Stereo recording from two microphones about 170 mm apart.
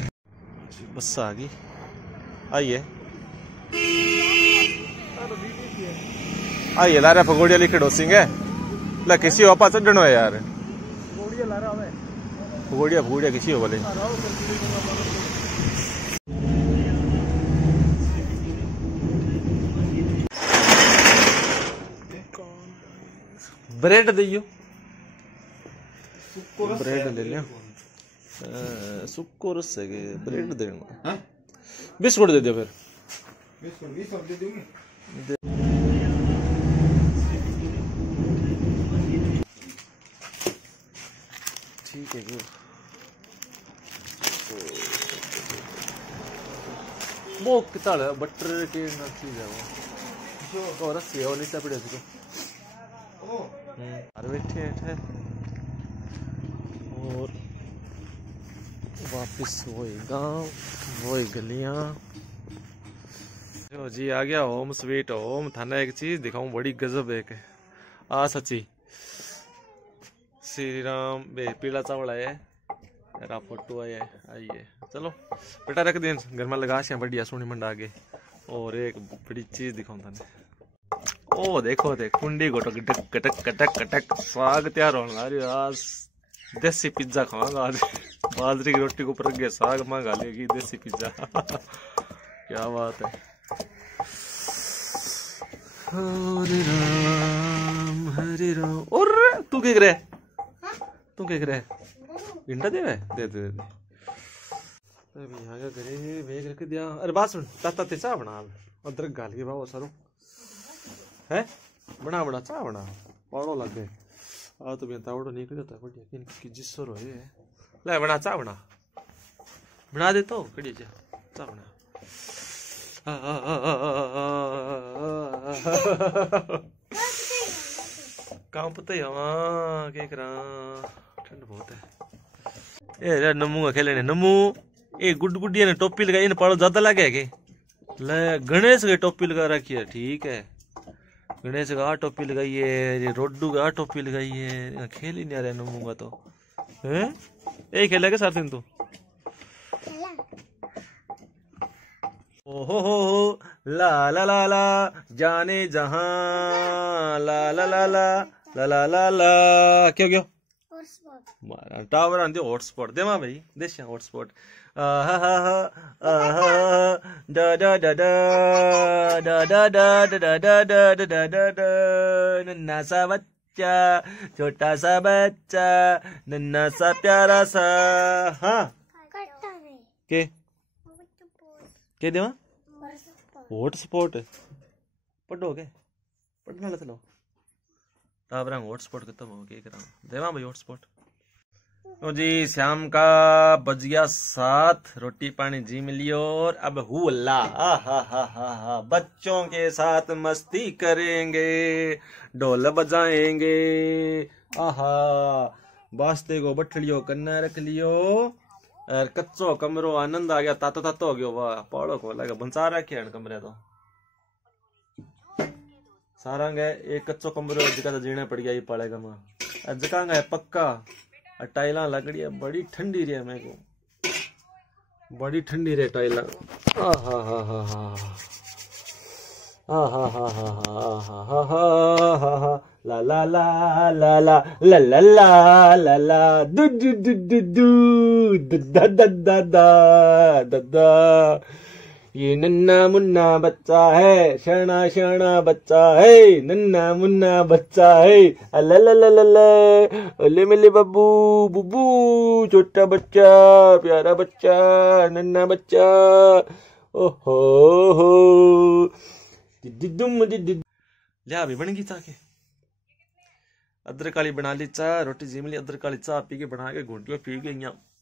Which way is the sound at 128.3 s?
10° left (ahead or behind).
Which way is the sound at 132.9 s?
5° left (ahead or behind).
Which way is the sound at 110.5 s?
Centre (ahead or behind).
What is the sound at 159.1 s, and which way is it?
Mantra, 45° left (ahead or behind).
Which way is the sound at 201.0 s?
Centre (ahead or behind).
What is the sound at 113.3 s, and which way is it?
Speech, 15° right (ahead or behind).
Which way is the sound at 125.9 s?
10° left (ahead or behind).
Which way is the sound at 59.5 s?
10° left (ahead or behind).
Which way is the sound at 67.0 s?
10° left (ahead or behind).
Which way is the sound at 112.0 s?
Centre (ahead or behind).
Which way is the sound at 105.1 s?
Centre (ahead or behind).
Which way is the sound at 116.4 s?
Centre (ahead or behind).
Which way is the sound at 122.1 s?
Centre (ahead or behind).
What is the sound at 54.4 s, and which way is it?
Speech, 10° left (ahead or behind).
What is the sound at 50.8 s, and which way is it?
Speech, 15° left (ahead or behind).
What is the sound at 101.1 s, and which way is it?
Speech, 5° left (ahead or behind).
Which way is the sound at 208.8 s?
30° left (ahead or behind).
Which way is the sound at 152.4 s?
10° left (ahead or behind).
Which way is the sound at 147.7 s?
10° left (ahead or behind).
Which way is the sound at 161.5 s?
55° left (ahead or behind).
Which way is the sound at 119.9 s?
Centre (ahead or behind).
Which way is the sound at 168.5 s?
10° right (ahead or behind).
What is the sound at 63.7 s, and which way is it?
Speech, 5° left (ahead or behind).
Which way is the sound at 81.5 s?
10° left (ahead or behind).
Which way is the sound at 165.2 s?
15° right (ahead or behind).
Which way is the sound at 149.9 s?
20° left (ahead or behind).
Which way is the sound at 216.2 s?
15° left (ahead or behind).